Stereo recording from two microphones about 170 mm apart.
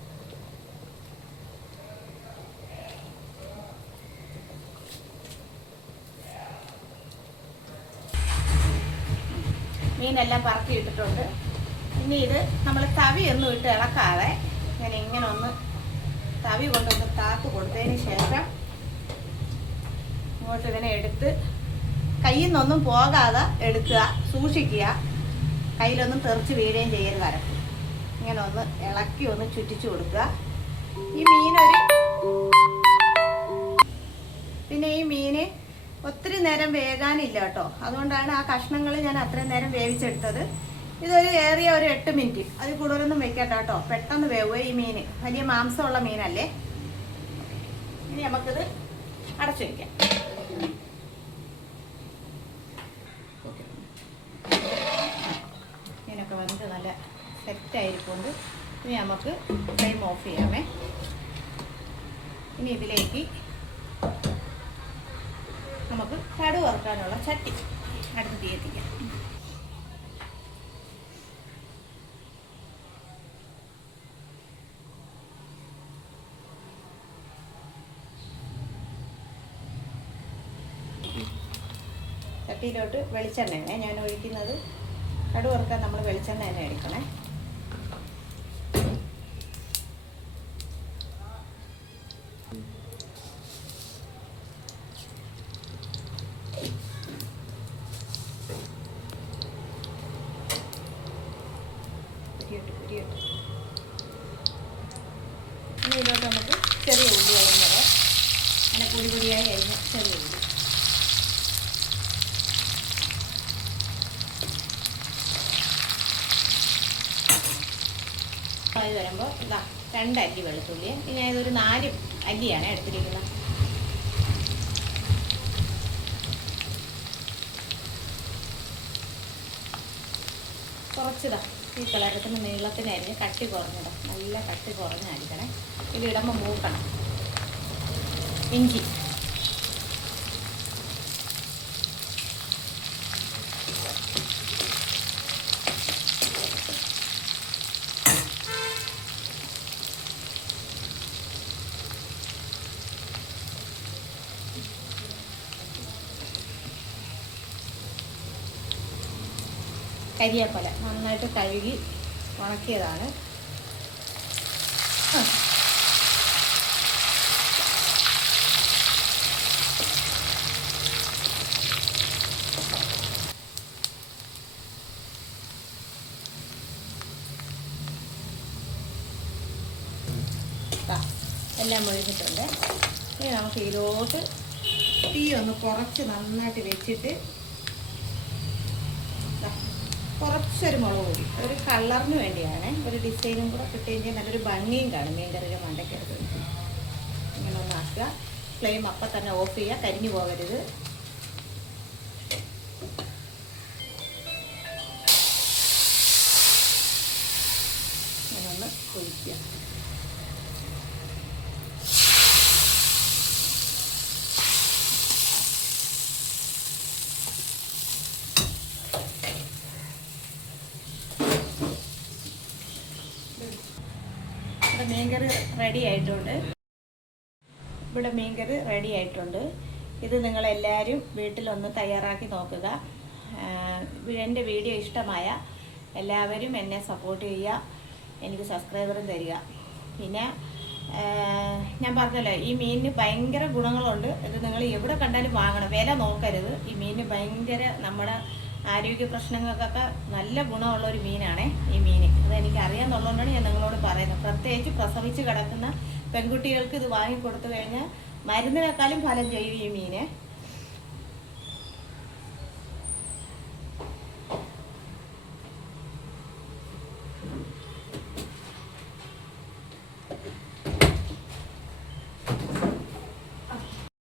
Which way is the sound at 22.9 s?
10° right (ahead or behind).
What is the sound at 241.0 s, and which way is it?
A woman's voice, 40° right (ahead or behind).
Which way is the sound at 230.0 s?
35° right (ahead or behind).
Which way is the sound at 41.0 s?
10° right (ahead or behind).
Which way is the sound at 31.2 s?
5° left (ahead or behind).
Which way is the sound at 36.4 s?
5° right (ahead or behind).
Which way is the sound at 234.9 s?
40° right (ahead or behind).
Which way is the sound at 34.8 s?
5° right (ahead or behind).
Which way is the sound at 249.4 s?
40° right (ahead or behind).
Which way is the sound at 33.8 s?
10° left (ahead or behind).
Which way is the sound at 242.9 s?
45° right (ahead or behind).